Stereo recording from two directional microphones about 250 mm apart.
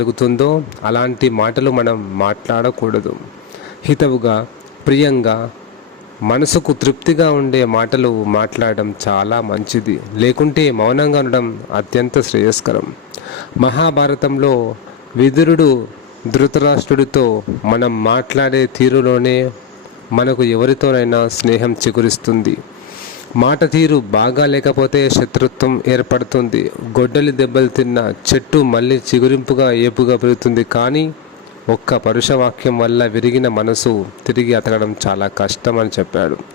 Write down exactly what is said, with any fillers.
జరుగుతుందో అలాంటి మాటలు మనం మాట్లాడకూడదు. హితవుగా, ప్రియంగా, మనసుకు తృప్తిగా ఉండే మాటలు మాట్లాడడం చాలా మంచిది. లేకుంటే మౌనంగా ఉండడం అత్యంత శ్రేయస్కరం. మహాభారతంలో విదురుడు ధృతరాష్ట్రుడితో మనం మాట్లాడే తీరులోనే మనకు ఎవరితోనైనా స్నేహం చిగురిస్తుంది. మాట తీరు బాగా లేకపోతే శత్రుత్వం ఏర్పడుతుంది. గొడ్డలి దెబ్బలు తిన్న చెట్టు మళ్ళీ చిగురింపుగా ఏపుగా పెరుగుతుంది. కానీ ఒక్క పరుషవాక్యం వల్ల విరిగిన మనసు తిరిగి అతకడం చాలా కష్టం అని చెప్పాడు.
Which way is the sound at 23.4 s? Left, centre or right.
Left.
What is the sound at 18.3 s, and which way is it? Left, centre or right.
Speech, left.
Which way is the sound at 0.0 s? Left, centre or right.
Left.